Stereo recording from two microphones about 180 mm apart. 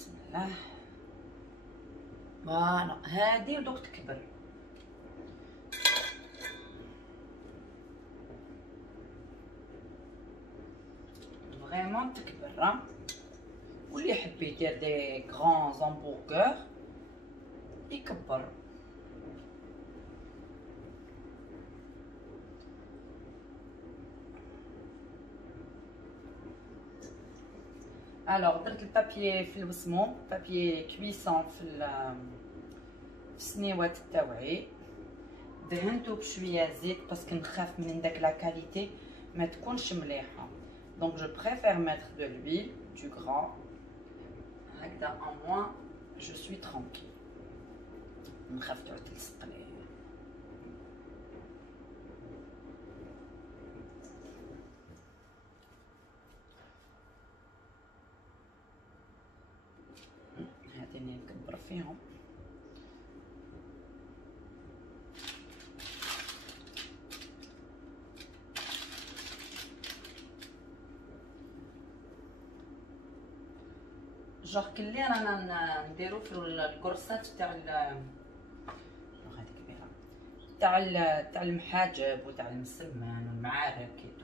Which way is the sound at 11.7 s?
15° right (ahead or behind).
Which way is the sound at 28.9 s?
15° right (ahead or behind).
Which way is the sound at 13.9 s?
15° right (ahead or behind).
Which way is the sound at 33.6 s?
15° right (ahead or behind).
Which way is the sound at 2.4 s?
20° right (ahead or behind).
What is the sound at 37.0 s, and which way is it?
Speech, 15° right (ahead or behind).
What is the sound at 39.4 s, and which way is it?
Speech, 15° right (ahead or behind).